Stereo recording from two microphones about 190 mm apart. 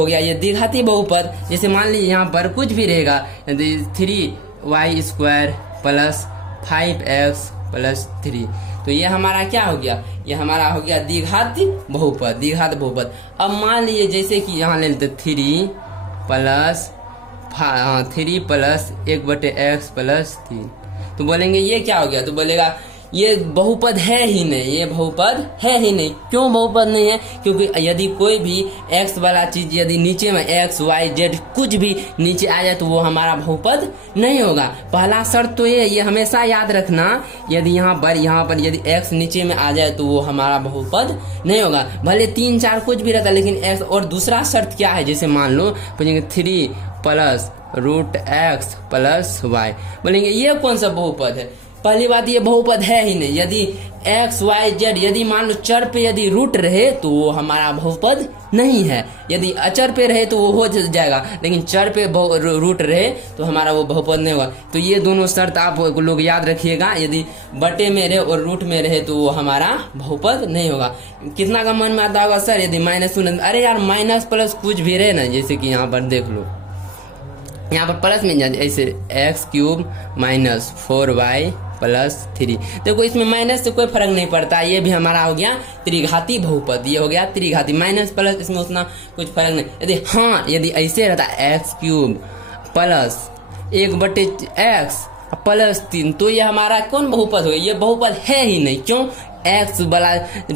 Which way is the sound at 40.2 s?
30° right (ahead or behind).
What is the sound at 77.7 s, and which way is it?
Speech, 50° right (ahead or behind).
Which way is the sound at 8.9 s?
45° right (ahead or behind).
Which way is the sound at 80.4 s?
50° right (ahead or behind).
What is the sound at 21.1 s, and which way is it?
Speech, 55° right (ahead or behind).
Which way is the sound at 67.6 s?
35° right (ahead or behind).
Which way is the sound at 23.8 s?
50° right (ahead or behind).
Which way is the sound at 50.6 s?
30° right (ahead or behind).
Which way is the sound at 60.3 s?
50° right (ahead or behind).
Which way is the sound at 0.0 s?
40° right (ahead or behind).